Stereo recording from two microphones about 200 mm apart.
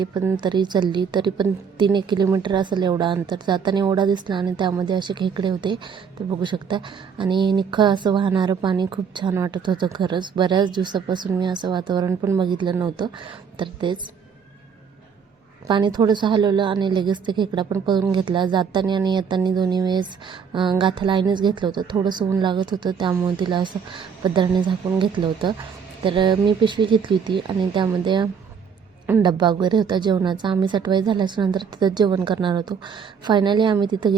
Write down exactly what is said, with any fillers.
पण तरी चालली, तरी पण तीन एक किलोमीटर असेल एवढा अंतर. जाताना एवढा दिसला आणि त्यामध्ये असे खेकडे होते ते बघू शकता. आणि निखळ असं वाहणारं पाणी खूप छान वाटत होतं खरंच. बऱ्याच दिवसापासून मी असं वातावरण पण बघितलं नव्हतं. तर तेच पाणी थोडंसं हलवलं आणि लगेच ते खेकडा पण पळून घेतला. जाताना आणि येताना दोन्ही वेळेस गाथाला आईनेच घेतलं होतं. थोडंसं ऊन लागत होतं त्यामुळे तिला असं पदराने झाकून घेतलं होतं. तर मी पिशवी घेतली होती आणि त्यामध्ये डब्बा वगैरे होता जेवणाचा. आम्ही सटवाई झाल्याच्यानंतर तिथं जेवण करणार होतो. फायनली आम्ही तिथं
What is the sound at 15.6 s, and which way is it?
A woman's voice, 20° right (ahead or behind).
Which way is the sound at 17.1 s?
25° right (ahead or behind).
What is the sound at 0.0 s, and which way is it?
A woman's voice, 20° right (ahead or behind).